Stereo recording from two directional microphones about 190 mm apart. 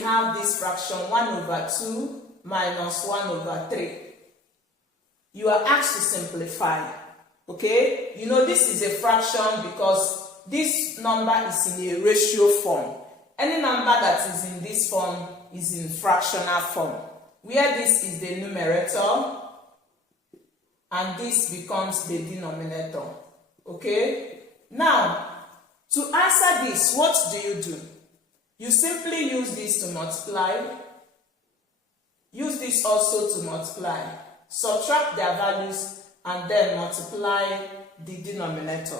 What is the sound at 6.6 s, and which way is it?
Speech, 15° left (ahead or behind).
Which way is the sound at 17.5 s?
Centre (ahead or behind).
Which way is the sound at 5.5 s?
Centre (ahead or behind).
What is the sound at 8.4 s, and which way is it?
Speech, centre (ahead or behind).